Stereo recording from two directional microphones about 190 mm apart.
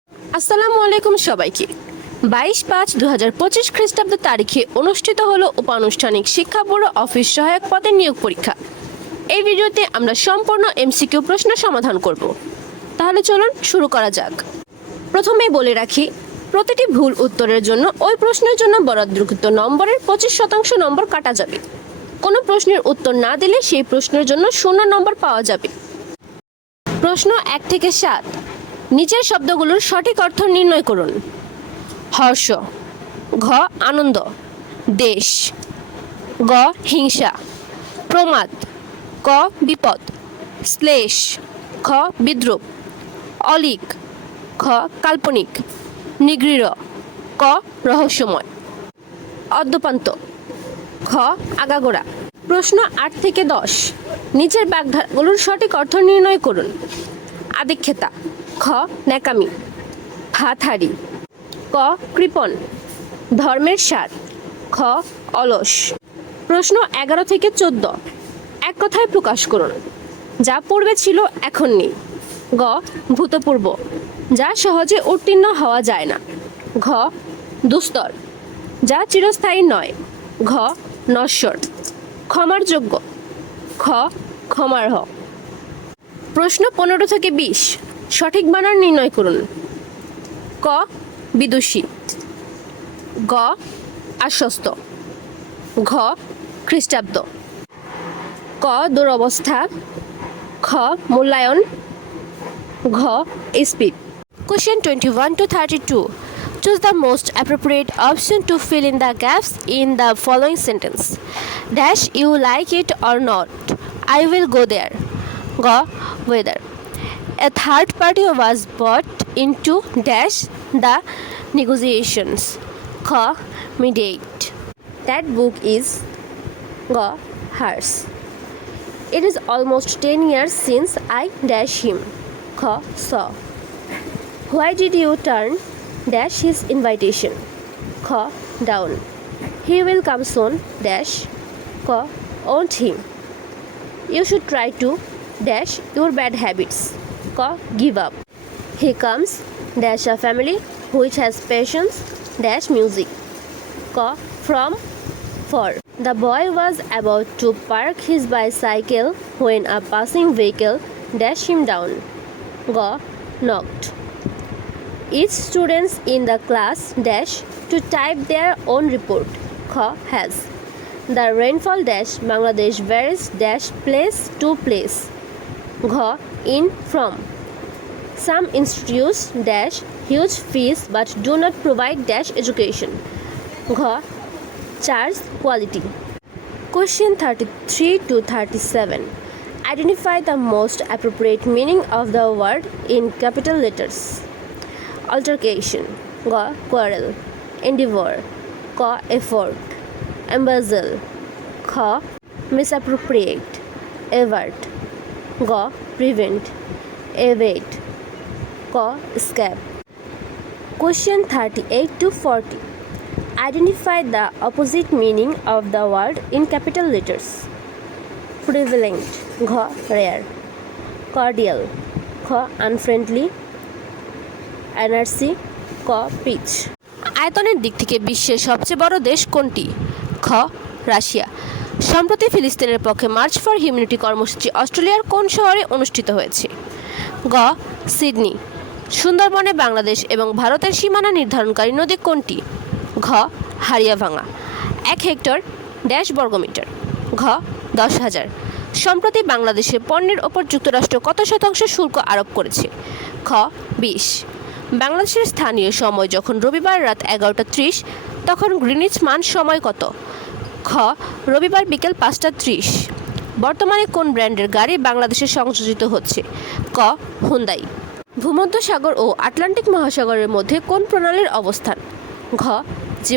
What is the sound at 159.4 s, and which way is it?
Speech, 35° right (ahead or behind).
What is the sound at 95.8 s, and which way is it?
Speech, 40° right (ahead or behind).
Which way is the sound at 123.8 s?
65° right (ahead or behind).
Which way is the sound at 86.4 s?
40° right (ahead or behind).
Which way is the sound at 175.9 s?
35° right (ahead or behind).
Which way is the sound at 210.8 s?
30° right (ahead or behind).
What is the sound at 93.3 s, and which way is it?
Speech, 45° right (ahead or behind).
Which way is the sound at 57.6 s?
40° right (ahead or behind).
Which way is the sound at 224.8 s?
30° right (ahead or behind).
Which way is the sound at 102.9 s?
35° right (ahead or behind).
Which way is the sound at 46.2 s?
50° right (ahead or behind).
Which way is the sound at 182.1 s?
35° right (ahead or behind).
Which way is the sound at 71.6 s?
25° right (ahead or behind).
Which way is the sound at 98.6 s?
35° right (ahead or behind).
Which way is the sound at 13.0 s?
45° right (ahead or behind).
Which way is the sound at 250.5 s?
70° right (ahead or behind).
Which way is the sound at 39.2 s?
50° right (ahead or behind).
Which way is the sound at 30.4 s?
35° right (ahead or behind).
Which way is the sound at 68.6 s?
30° right (ahead or behind).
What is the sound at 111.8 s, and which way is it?
Speech, 65° right (ahead or behind).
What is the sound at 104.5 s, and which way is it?
Speech, 55° right (ahead or behind).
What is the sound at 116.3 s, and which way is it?
Speech, 70° right (ahead or behind).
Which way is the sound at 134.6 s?
30° right (ahead or behind).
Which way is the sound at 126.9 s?
35° right (ahead or behind).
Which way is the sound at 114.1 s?
65° right (ahead or behind).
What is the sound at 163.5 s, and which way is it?
Speech, 35° right (ahead or behind).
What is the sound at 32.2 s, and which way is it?
Speech, 60° right (ahead or behind).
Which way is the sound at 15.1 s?
30° right (ahead or behind).